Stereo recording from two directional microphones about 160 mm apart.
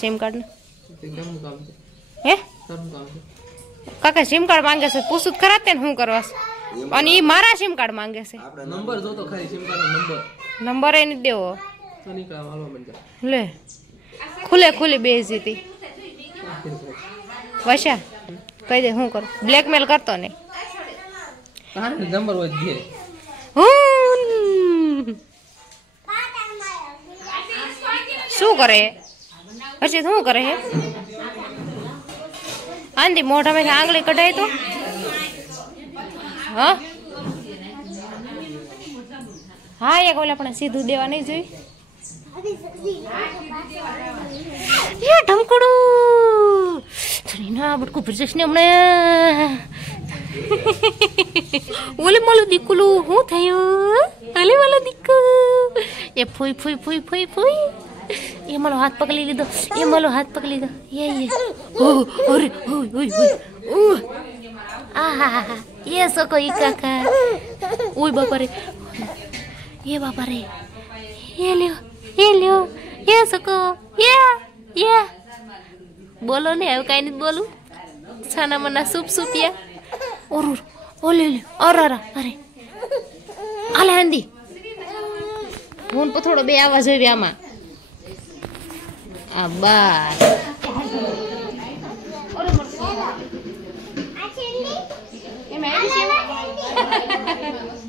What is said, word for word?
SIM card हे काका SIM card मांगे से पूछું ખરા તે હું કરવા અને ઈ મારા સિમ કાર્ડ માંગે છે નંબર જો તો ખાલી સિમ કાર્ડ નો નંબર નંબર એ ન દેવો તો નીકળવા હાલવા મંજા લે ખુલે ખુલે બેઈજીતી વાશા કહી દે હું કર બ્લેકમેલ કરતો ને તારે નંબર હોય દે શું કરે પછી શું કરે હે आंधी मोटा में आंगली कटाई तो हाँ हाँ एक बोले अपने सीधू देवा नहीं जोई ये ढमकड़ू थोड़ी ना बटकू प्रजेश ने हमने ओले मालू दिकुलू हूँ थायो ओले मालू दिक्कू ये फुई फुई फुई फुई फुई ये मालो हाथ पकड़ ली दो ये मालो हाथ पकड़ ली दो ये ये ओ अरे ओय ओय ओय आहा ये सो कोई काका ओय बापा रे ये बापा रे ये लो ये लो ये सको ये ये बोलो ने अब काई नहीं बोलू छाना मना सूप सूप या और ओ ले ले और अरे आले आंधी फोन पर थोड़ो बे आवाज होय आमा आबार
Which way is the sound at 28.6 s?
10° left (ahead or behind).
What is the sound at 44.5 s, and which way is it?
Speech, 5° left (ahead or behind).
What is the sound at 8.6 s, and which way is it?
A man's voice, 20° left (ahead or behind).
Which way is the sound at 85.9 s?
55° left (ahead or behind).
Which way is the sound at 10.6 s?
5° left (ahead or behind).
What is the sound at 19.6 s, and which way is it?
A woman's voice, 10° left (ahead or behind).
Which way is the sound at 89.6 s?
55° left (ahead or behind).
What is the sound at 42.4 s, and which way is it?
A child's voice, 50° right (ahead or behind).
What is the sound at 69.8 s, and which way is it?
A woman's voice, centre (ahead or behind).